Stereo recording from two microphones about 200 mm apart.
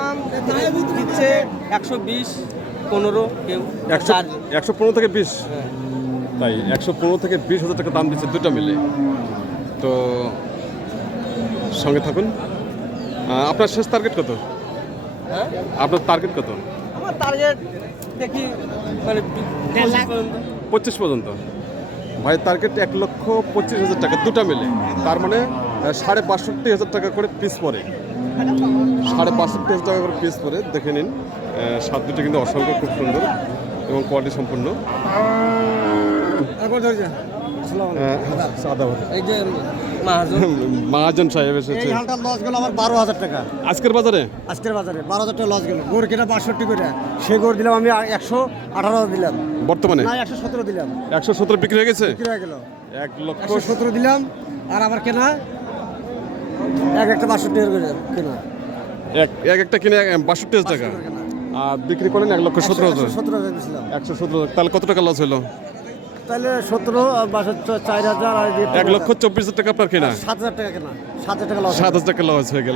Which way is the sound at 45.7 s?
55° right (ahead or behind).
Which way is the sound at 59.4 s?
50° right (ahead or behind).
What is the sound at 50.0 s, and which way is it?
A man's voice, centre (ahead or behind).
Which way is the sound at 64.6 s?
45° right (ahead or behind).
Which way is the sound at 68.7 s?
40° right (ahead or behind).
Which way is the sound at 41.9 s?
5° left (ahead or behind).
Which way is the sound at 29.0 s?
20° right (ahead or behind).